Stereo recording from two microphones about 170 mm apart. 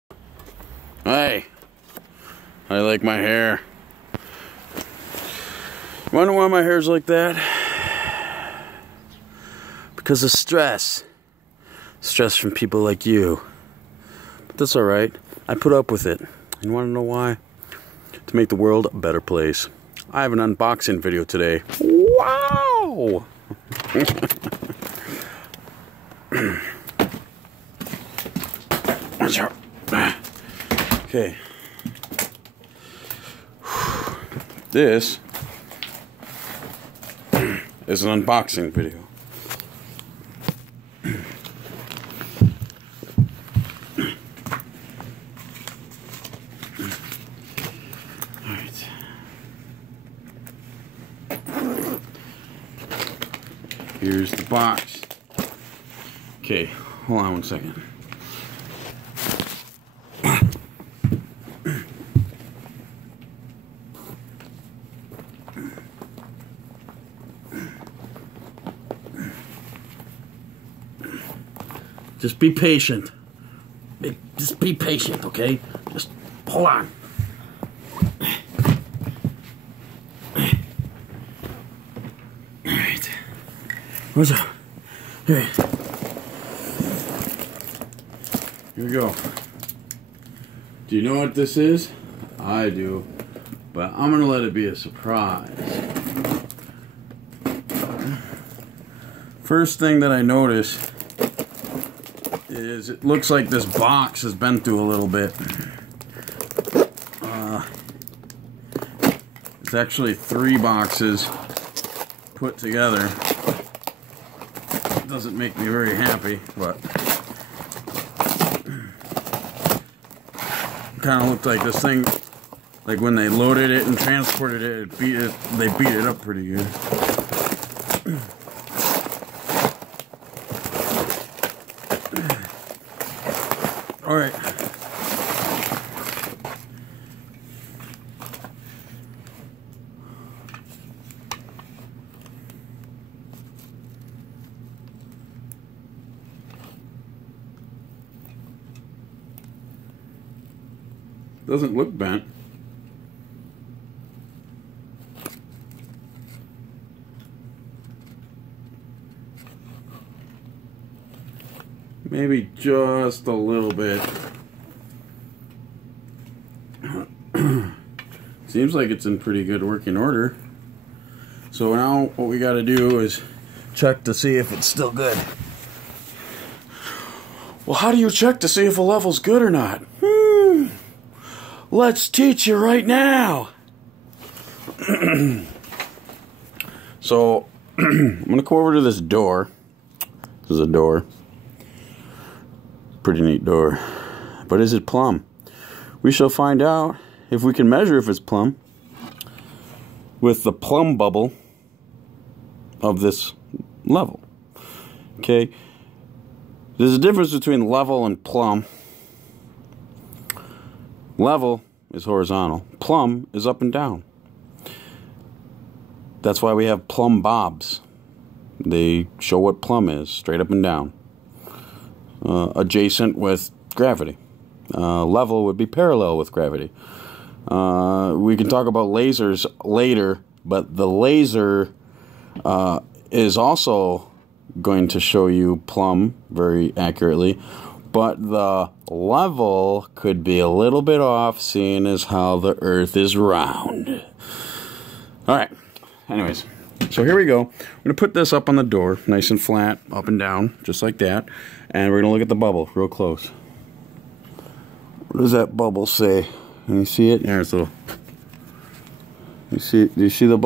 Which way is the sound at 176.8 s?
10° left (ahead or behind).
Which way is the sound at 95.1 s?
30° right (ahead or behind).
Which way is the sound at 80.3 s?
45° right (ahead or behind).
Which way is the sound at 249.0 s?
45° right (ahead or behind).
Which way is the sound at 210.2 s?
10° right (ahead or behind).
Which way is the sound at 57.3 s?
35° right (ahead or behind).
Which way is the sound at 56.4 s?
30° right (ahead or behind).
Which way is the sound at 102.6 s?
30° right (ahead or behind).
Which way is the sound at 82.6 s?
65° right (ahead or behind).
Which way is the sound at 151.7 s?
25° right (ahead or behind).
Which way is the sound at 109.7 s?
30° right (ahead or behind).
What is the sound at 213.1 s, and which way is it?
Speech, 10° right (ahead or behind).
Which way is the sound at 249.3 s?
55° right (ahead or behind).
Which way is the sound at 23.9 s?
10° right (ahead or behind).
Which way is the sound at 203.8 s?
10° right (ahead or behind).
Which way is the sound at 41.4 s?
30° right (ahead or behind).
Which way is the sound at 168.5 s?
30° right (ahead or behind).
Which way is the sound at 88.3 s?
25° right (ahead or behind).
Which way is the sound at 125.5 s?
20° right (ahead or behind).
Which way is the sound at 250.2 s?
Centre (ahead or behind).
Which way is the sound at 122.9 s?
30° right (ahead or behind).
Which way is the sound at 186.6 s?
10° right (ahead or behind).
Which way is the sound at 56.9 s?
30° right (ahead or behind).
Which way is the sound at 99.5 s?
35° right (ahead or behind).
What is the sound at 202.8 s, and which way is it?
Speech, 5° right (ahead or behind).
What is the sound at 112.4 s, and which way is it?
Speech, 30° right (ahead or behind).